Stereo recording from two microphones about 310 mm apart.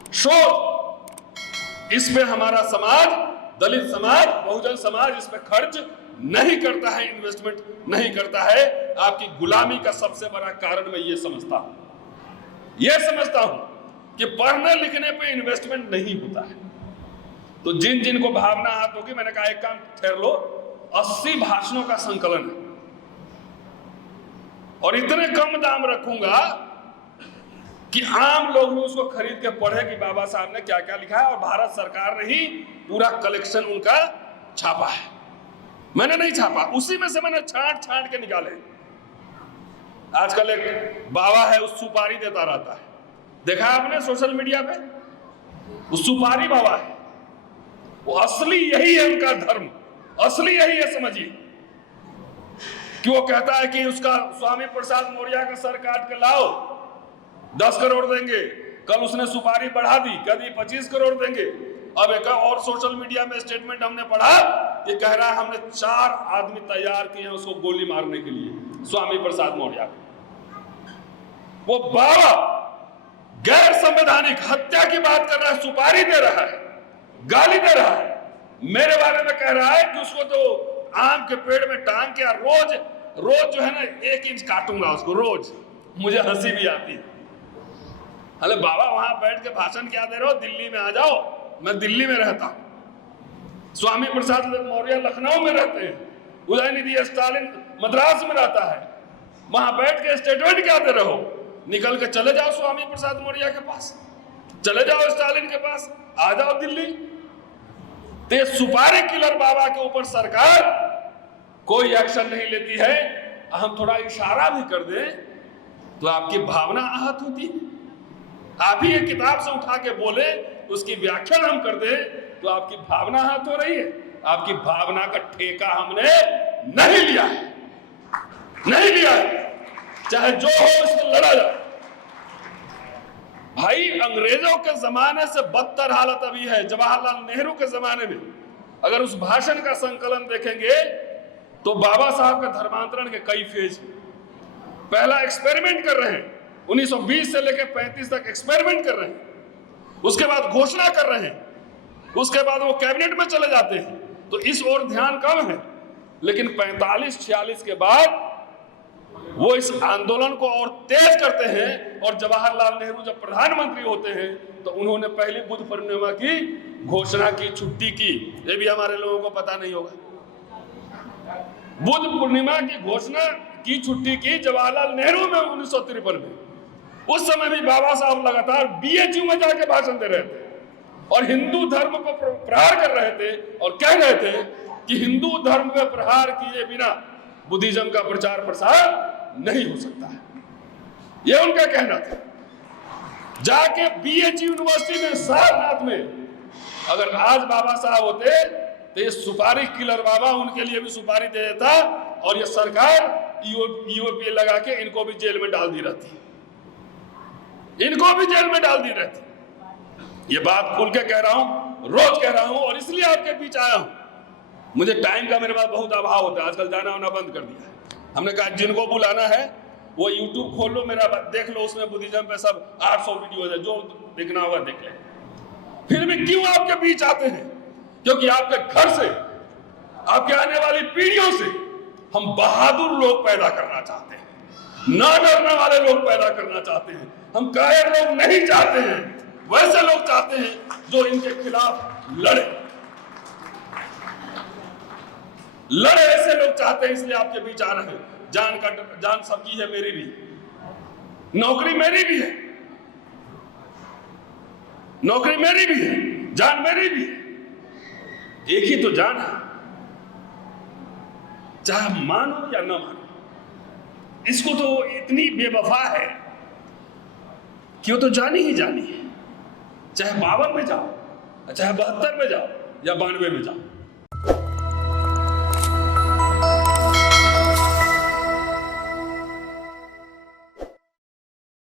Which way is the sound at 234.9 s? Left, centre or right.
Right.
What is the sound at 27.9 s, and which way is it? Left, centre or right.
A man's voice, right.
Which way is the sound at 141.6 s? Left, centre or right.
Right.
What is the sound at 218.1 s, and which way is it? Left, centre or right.
A man's voice, right.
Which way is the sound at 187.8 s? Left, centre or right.
Right.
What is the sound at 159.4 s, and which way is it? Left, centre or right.
A man's voice, right.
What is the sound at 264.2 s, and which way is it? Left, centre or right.
A man's voice, right.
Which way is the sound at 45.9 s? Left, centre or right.
Right.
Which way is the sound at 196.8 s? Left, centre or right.
Right.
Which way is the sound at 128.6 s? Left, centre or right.
Right.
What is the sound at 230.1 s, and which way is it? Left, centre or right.
A man's voice, right.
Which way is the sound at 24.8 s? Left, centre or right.
Right.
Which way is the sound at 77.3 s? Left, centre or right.
Right.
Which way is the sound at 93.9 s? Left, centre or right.
Right.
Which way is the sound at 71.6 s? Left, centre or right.
Right.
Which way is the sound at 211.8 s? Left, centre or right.
Right.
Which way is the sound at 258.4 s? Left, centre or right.
Right.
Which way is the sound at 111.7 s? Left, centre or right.
Right.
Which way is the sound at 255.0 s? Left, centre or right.
Right.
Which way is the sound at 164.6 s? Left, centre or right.
Right.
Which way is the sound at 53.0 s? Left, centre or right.
Right.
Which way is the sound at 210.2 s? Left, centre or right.
Right.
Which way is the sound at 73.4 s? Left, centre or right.
Right.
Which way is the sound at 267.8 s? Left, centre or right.
Right.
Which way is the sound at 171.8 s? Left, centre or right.
Right.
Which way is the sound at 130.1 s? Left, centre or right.
Right.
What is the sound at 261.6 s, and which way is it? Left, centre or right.
A man's voice, right.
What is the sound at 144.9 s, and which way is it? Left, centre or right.
A man's voice, right.